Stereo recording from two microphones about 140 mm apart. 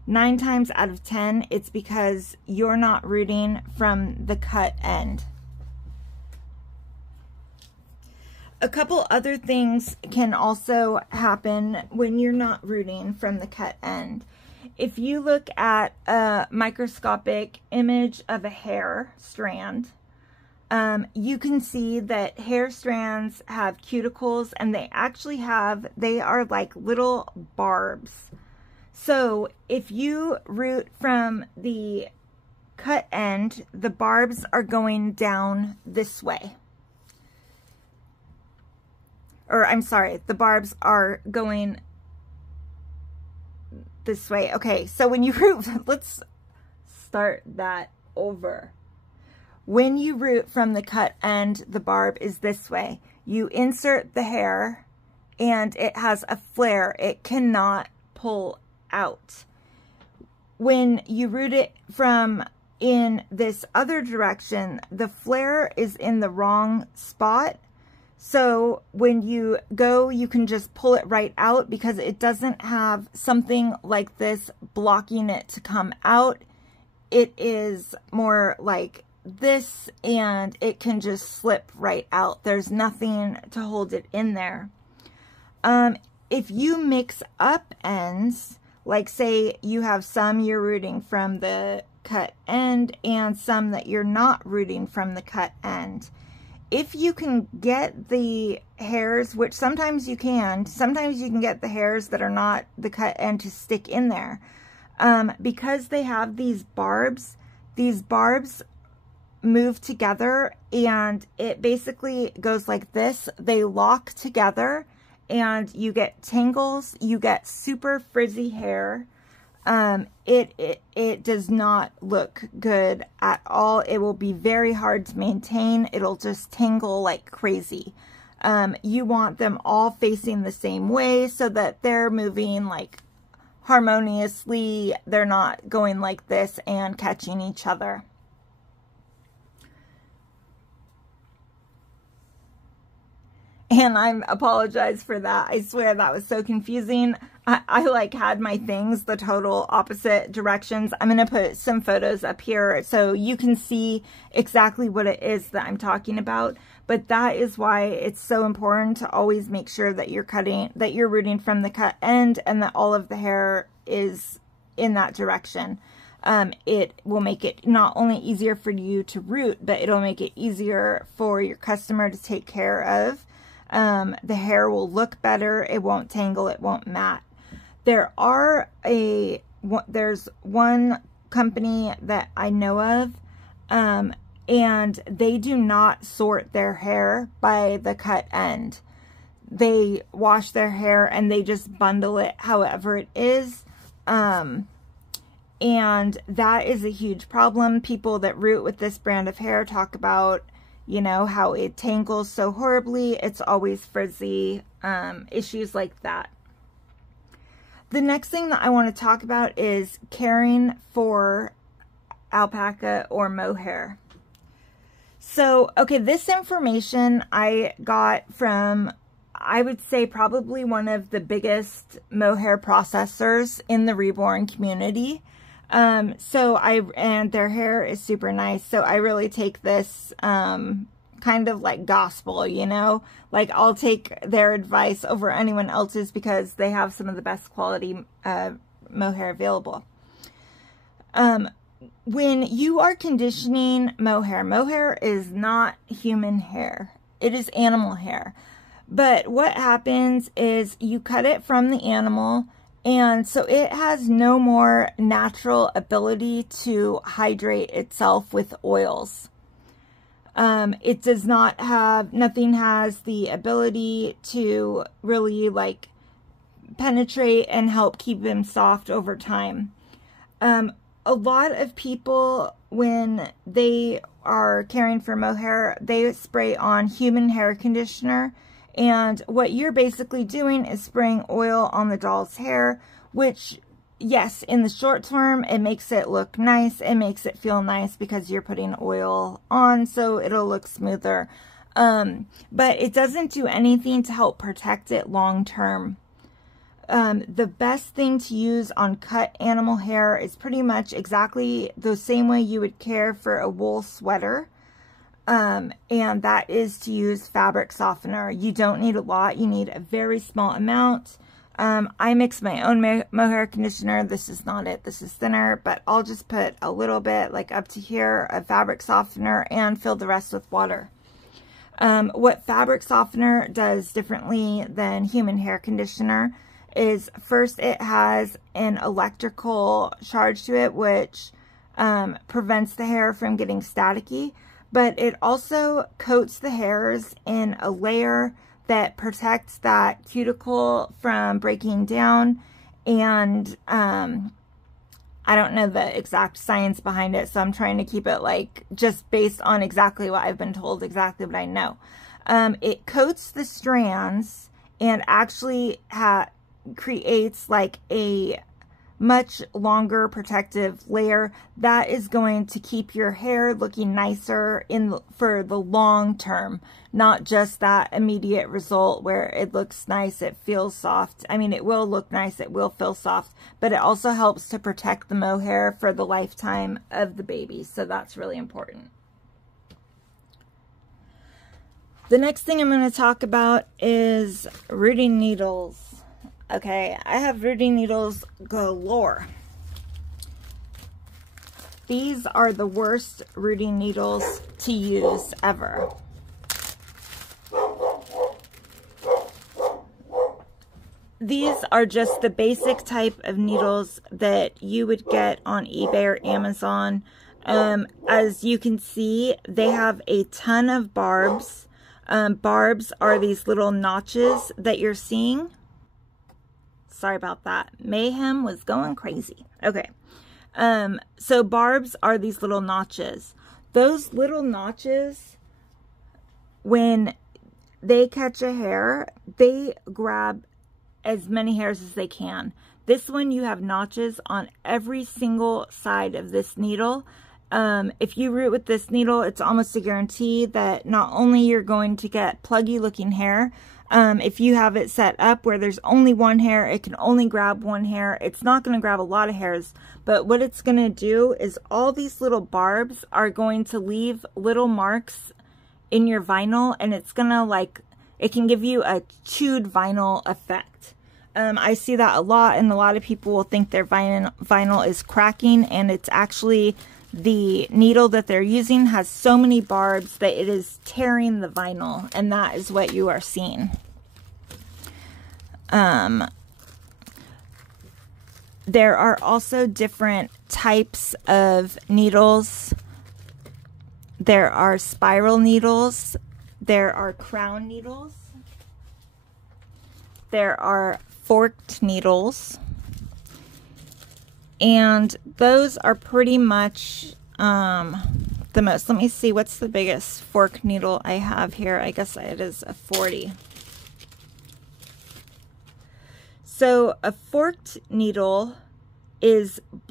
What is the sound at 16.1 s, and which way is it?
Speech, 25° left (ahead or behind).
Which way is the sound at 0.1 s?
40° left (ahead or behind).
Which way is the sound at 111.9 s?
20° left (ahead or behind).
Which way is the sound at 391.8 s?
35° left (ahead or behind).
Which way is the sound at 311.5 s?
15° left (ahead or behind).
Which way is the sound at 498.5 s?
60° right (ahead or behind).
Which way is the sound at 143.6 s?
50° left (ahead or behind).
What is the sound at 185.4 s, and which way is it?
A woman's voice, 35° left (ahead or behind).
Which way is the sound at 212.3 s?
15° left (ahead or behind).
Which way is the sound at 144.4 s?
5° left (ahead or behind).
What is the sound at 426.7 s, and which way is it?
A woman's voice, 15° right (ahead or behind).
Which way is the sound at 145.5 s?
45° left (ahead or behind).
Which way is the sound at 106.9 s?
15° left (ahead or behind).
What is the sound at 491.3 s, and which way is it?
A woman's voice, 65° right (ahead or behind).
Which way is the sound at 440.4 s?
35° right (ahead or behind).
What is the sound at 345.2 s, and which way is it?
A woman's voice, 30° left (ahead or behind).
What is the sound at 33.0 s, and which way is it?
A woman's voice, 5° left (ahead or behind).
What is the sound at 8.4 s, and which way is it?
A woman's voice, 65° left (ahead or behind).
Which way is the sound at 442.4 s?
30° right (ahead or behind).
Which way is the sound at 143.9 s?
30° left (ahead or behind).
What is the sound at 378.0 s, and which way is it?
Speech, centre (ahead or behind).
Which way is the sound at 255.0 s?
35° left (ahead or behind).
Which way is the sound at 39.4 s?
20° left (ahead or behind).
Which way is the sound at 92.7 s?
35° left (ahead or behind).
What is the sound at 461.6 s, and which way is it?
Speech, 45° right (ahead or behind).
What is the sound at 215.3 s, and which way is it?
A woman's voice, 50° left (ahead or behind).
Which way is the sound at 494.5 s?
40° right (ahead or behind).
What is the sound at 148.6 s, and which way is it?
Speech, 20° left (ahead or behind).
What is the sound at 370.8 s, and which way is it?
Speech, 35° left (ahead or behind).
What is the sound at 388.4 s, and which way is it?
Speech, 50° left (ahead or behind).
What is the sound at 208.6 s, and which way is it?
Speech, 30° left (ahead or behind).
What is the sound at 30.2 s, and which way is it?
A woman's voice, 15° left (ahead or behind).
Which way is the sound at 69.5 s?
20° left (ahead or behind).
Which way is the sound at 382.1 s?
35° right (ahead or behind).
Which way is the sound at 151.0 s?
25° left (ahead or behind).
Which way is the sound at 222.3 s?
30° left (ahead or behind).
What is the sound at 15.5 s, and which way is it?
Speech, 10° left (ahead or behind).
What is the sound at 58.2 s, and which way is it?
A woman's voice, 10° right (ahead or behind).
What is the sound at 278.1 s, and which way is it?
A woman's voice, 30° left (ahead or behind).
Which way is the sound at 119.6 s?
25° left (ahead or behind).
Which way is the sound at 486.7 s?
75° right (ahead or behind).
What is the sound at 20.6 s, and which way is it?
Speech, 5° left (ahead or behind).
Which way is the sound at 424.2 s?
70° right (ahead or behind).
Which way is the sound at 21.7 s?
10° left (ahead or behind).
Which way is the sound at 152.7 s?
25° left (ahead or behind).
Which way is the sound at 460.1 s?
45° right (ahead or behind).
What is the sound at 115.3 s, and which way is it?
A woman's voice, 5° left (ahead or behind).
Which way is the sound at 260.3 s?
35° left (ahead or behind).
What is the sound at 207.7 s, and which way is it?
Speech, 25° left (ahead or behind).